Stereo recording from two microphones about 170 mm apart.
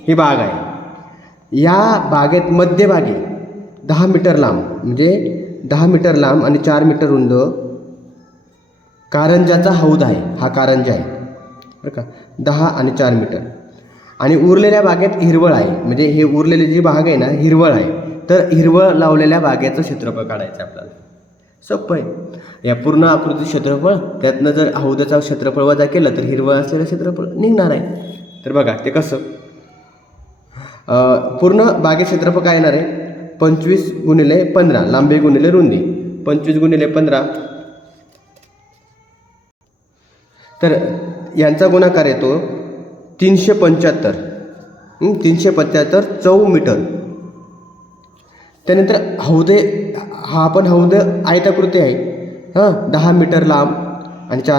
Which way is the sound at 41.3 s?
20° left (ahead or behind).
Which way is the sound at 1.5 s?
20° left (ahead or behind).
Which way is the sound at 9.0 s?
25° left (ahead or behind).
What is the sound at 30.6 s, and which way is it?
A man's voice, 25° left (ahead or behind).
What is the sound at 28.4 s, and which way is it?
A man's voice, 5° left (ahead or behind).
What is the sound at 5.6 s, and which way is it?
A man's voice, 25° left (ahead or behind).